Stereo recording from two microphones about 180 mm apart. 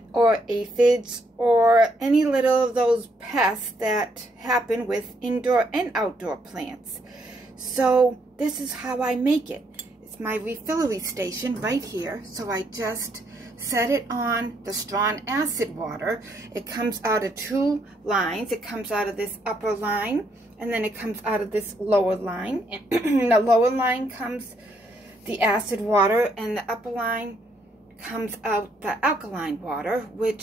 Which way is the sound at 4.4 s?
20° right (ahead or behind).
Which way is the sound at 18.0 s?
5° right (ahead or behind).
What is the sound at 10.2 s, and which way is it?
A woman's voice, 10° right (ahead or behind).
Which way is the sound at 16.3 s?
20° right (ahead or behind).